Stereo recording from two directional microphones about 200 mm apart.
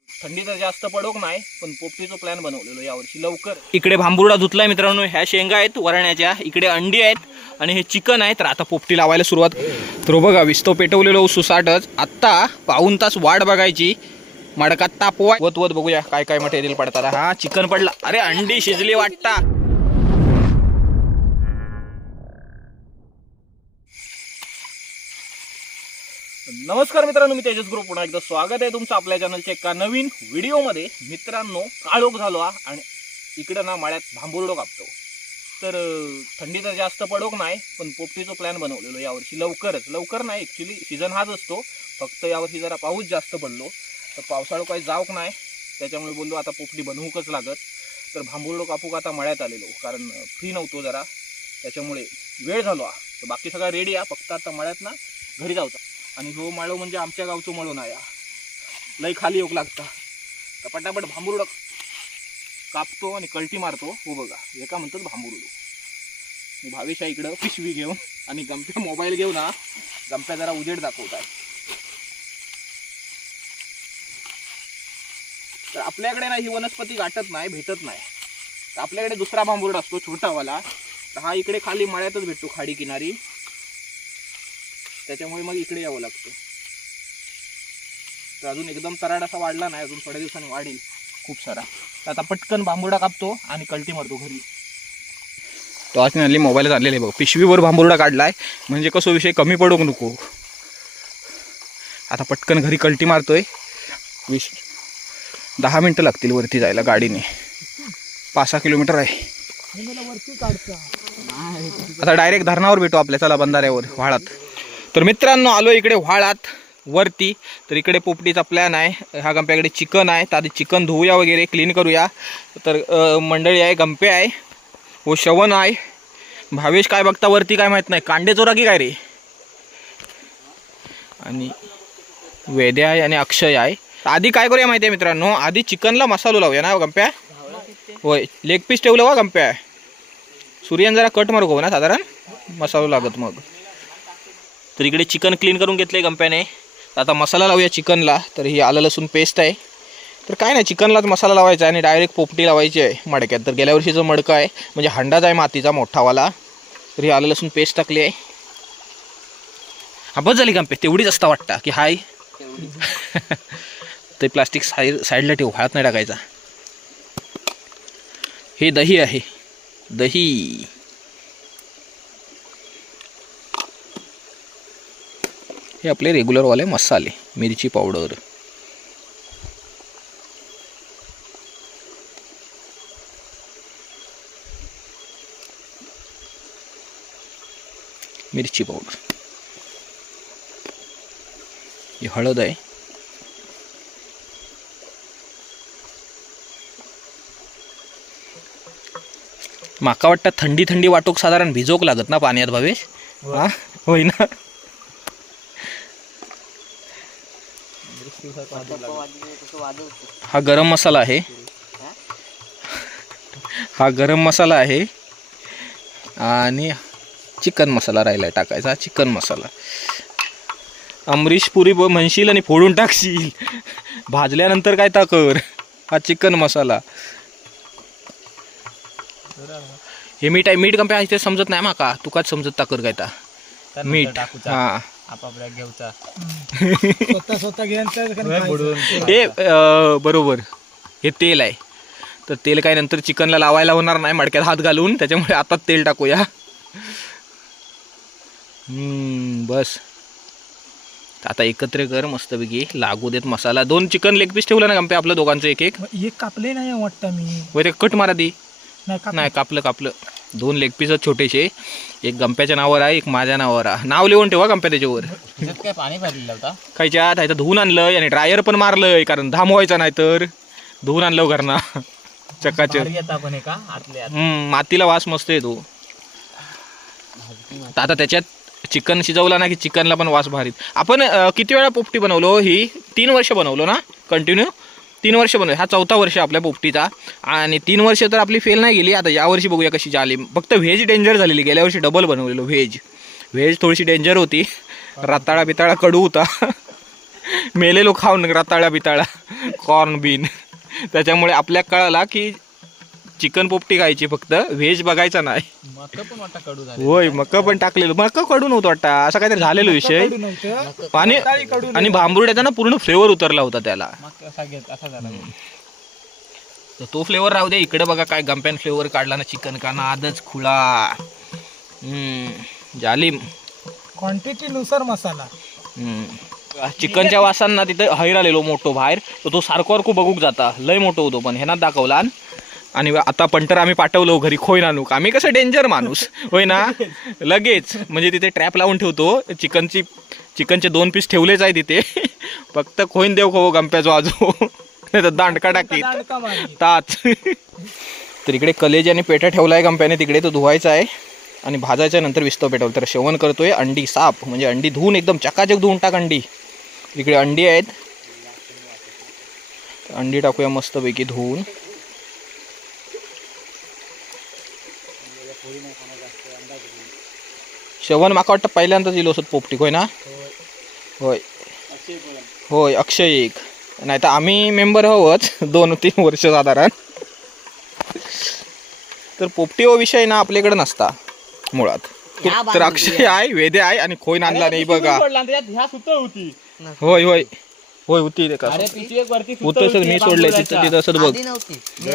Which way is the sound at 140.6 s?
Centre (ahead or behind).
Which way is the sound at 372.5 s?
Centre (ahead or behind).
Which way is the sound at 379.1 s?
Centre (ahead or behind).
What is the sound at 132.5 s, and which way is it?
A man's voice, 5° right (ahead or behind).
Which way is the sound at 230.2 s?
10° right (ahead or behind).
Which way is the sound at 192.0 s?
Centre (ahead or behind).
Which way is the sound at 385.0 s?
40° left (ahead or behind).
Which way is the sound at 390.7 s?
25° left (ahead or behind).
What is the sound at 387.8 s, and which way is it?
Speech, 20° left (ahead or behind).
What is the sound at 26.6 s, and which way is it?
Speech, 10° right (ahead or behind).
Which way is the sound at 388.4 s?
45° left (ahead or behind).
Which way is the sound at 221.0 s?
5° left (ahead or behind).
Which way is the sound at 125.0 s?
Centre (ahead or behind).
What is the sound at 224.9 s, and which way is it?
Speech, 10° right (ahead or behind).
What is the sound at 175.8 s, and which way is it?
Speech, centre (ahead or behind).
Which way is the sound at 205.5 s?
Centre (ahead or behind).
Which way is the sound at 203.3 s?
15° left (ahead or behind).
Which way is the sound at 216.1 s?
10° right (ahead or behind).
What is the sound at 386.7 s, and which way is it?
Speech, centre (ahead or behind).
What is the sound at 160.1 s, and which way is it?
Speech, centre (ahead or behind).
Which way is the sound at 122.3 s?
Centre (ahead or behind).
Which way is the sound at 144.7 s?
Centre (ahead or behind).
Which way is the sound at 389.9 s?
25° left (ahead or behind).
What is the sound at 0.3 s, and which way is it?
Speech, 10° right (ahead or behind).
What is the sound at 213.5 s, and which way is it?
Speech, centre (ahead or behind).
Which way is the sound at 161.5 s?
Centre (ahead or behind).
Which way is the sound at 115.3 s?
5° right (ahead or behind).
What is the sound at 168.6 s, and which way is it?
Speech, centre (ahead or behind).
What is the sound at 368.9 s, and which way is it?
Speech, 5° right (ahead or behind).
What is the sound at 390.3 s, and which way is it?
Speech, 40° left (ahead or behind).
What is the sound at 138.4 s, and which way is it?
Speech, centre (ahead or behind).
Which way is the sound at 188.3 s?
15° right (ahead or behind).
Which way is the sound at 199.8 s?
Centre (ahead or behind).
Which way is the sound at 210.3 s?
Centre (ahead or behind).